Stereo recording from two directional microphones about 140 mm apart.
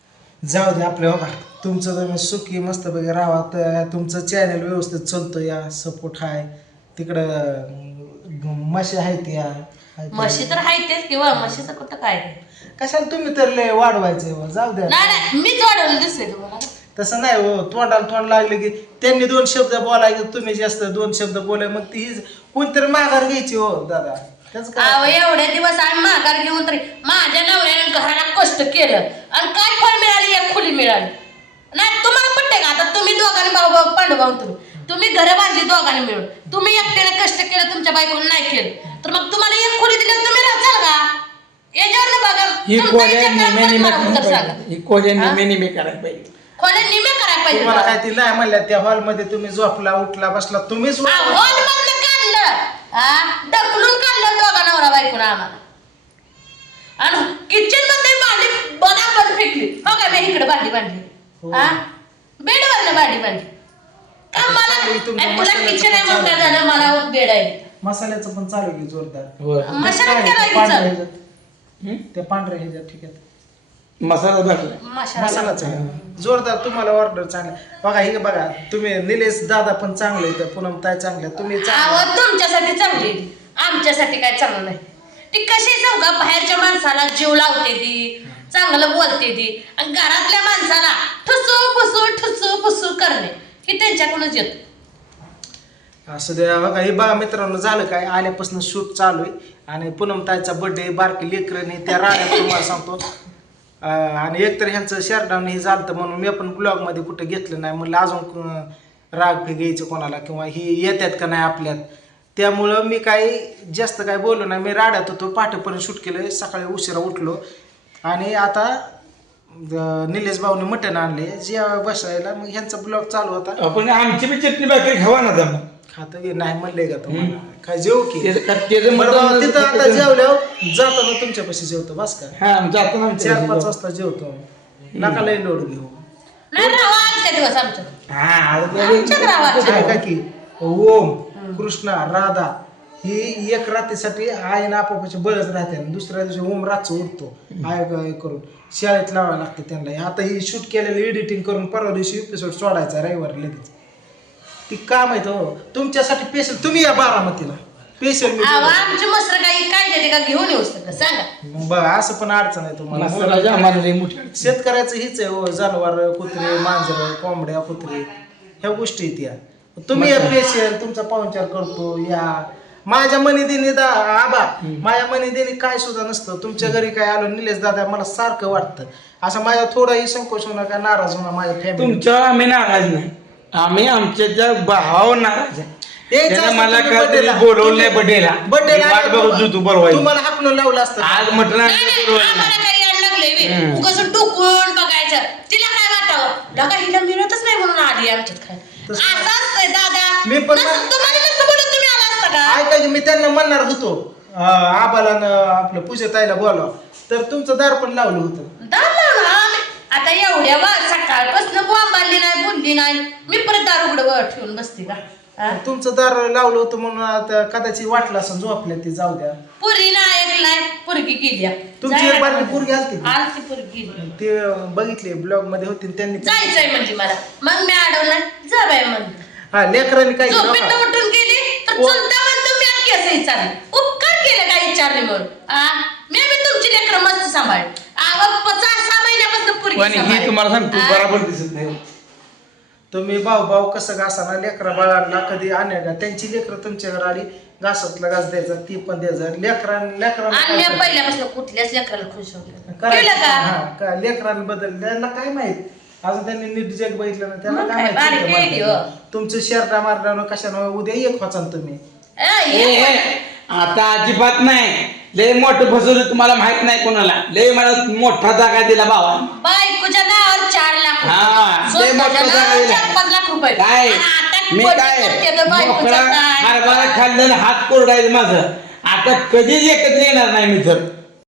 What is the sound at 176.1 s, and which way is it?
A man's voice, 30° left (ahead or behind).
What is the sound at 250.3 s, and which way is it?
A woman's voice, 25° left (ahead or behind).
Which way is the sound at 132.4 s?
40° right (ahead or behind).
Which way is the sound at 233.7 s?
30° left (ahead or behind).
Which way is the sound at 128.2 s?
40° right (ahead or behind).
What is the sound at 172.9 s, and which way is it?
A man's voice, 5° left (ahead or behind).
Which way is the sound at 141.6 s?
10° right (ahead or behind).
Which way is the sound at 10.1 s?
30° left (ahead or behind).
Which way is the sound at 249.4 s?
5° right (ahead or behind).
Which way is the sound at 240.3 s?
10° right (ahead or behind).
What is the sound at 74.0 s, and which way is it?
A man's voice, 55° right (ahead or behind).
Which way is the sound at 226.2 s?
35° left (ahead or behind).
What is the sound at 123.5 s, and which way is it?
A man's voice, 45° right (ahead or behind).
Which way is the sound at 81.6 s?
30° left (ahead or behind).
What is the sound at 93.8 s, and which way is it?
A woman's voice, 30° left (ahead or behind).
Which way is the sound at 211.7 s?
30° left (ahead or behind).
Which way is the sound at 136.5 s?
35° left (ahead or behind).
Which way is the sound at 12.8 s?
5° left (ahead or behind).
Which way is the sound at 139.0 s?
20° left (ahead or behind).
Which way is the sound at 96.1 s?
Centre (ahead or behind).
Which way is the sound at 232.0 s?
30° left (ahead or behind).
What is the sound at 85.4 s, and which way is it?
A woman's voice, 25° left (ahead or behind).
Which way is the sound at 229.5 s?
Centre (ahead or behind).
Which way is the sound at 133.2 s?
5° right (ahead or behind).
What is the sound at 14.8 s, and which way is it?
A woman's voice, 40° left (ahead or behind).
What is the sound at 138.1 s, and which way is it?
A man's voice, 35° right (ahead or behind).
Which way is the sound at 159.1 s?
20° left (ahead or behind).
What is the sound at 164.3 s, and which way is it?
A man's voice, 5° right (ahead or behind).